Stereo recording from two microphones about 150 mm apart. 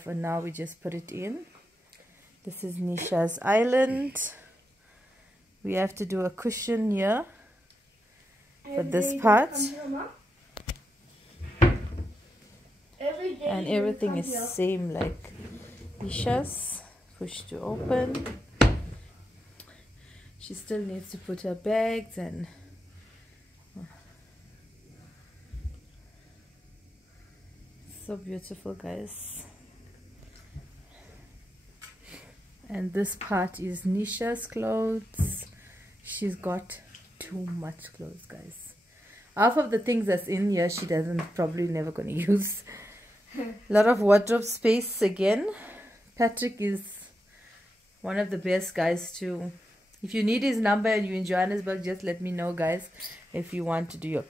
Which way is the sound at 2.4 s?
10° right (ahead or behind).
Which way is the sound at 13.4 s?
5° left (ahead or behind).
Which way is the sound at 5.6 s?
15° right (ahead or behind).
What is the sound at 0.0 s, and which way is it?
Speech, 15° right (ahead or behind).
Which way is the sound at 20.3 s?
5° left (ahead or behind).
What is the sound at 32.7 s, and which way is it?
A woman's voice, 10° right (ahead or behind).